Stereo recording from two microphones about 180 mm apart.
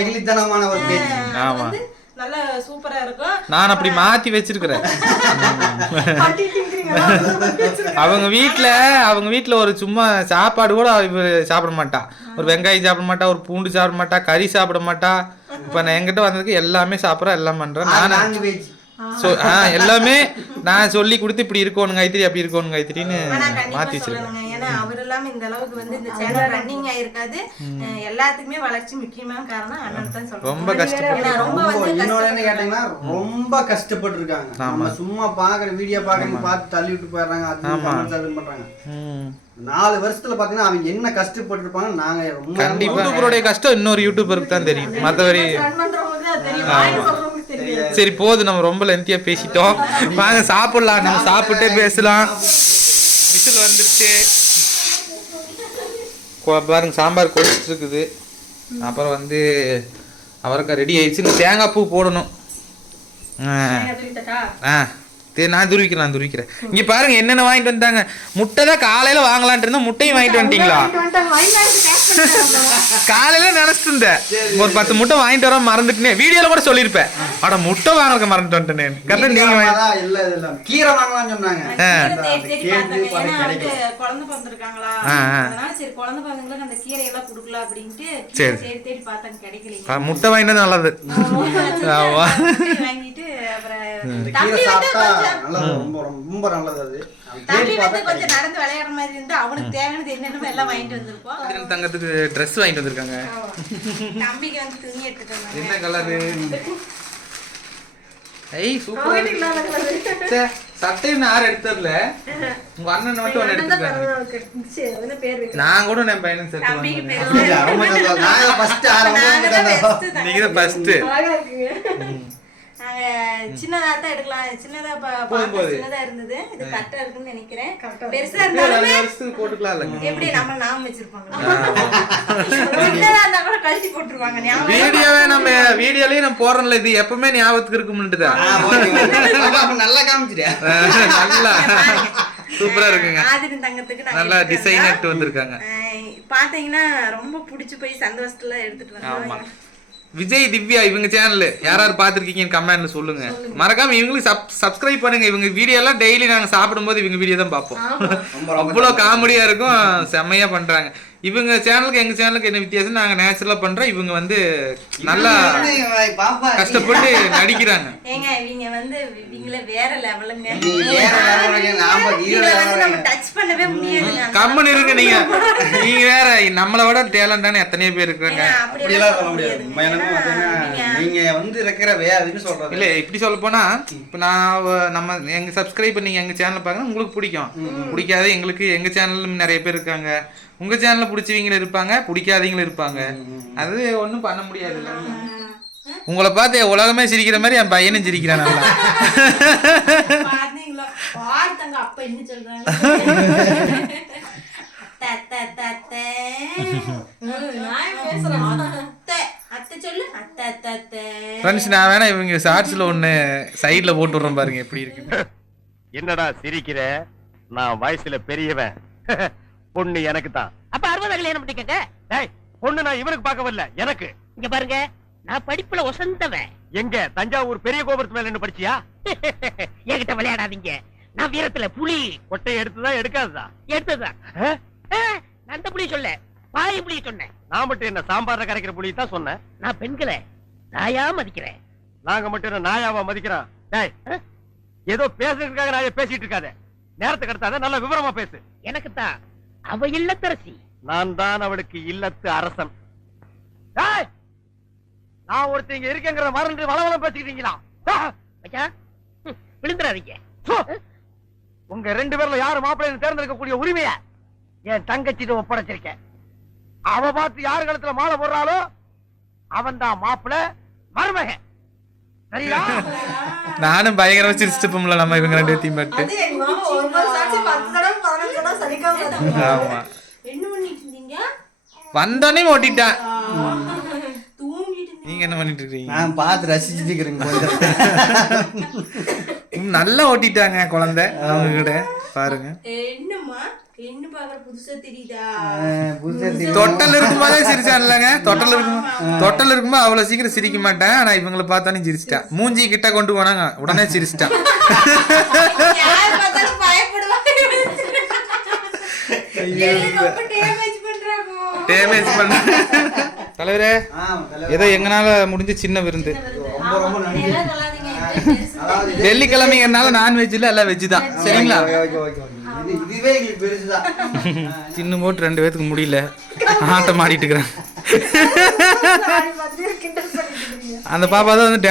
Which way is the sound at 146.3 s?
15° left (ahead or behind).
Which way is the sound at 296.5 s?
15° left (ahead or behind).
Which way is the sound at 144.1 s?
10° right (ahead or behind).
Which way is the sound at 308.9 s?
20° left (ahead or behind).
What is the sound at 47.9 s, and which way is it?
A man's voice, 5° right (ahead or behind).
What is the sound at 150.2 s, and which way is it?
A man's voice, 10° right (ahead or behind).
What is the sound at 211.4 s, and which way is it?
A man's voice, 5° right (ahead or behind).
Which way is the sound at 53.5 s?
Centre (ahead or behind).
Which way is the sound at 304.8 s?
15° left (ahead or behind).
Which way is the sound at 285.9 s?
10° right (ahead or behind).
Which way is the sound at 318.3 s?
Centre (ahead or behind).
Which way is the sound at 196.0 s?
Centre (ahead or behind).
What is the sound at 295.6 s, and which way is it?
A man's voice, 15° right (ahead or behind).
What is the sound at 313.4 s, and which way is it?
Speech, centre (ahead or behind).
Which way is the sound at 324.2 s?
Centre (ahead or behind).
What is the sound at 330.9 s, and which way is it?
Speech, centre (ahead or behind).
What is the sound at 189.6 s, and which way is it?
A man's voice, 5° right (ahead or behind).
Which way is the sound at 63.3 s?
5° left (ahead or behind).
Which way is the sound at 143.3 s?
15° left (ahead or behind).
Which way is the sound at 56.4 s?
5° right (ahead or behind).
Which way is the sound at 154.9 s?
Centre (ahead or behind).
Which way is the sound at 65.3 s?
20° left (ahead or behind).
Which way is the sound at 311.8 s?
5° left (ahead or behind).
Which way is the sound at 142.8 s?
10° right (ahead or behind).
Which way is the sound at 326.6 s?
5° right (ahead or behind).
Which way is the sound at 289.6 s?
15° left (ahead or behind).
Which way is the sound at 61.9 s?
10° right (ahead or behind).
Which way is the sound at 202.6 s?
5° right (ahead or behind).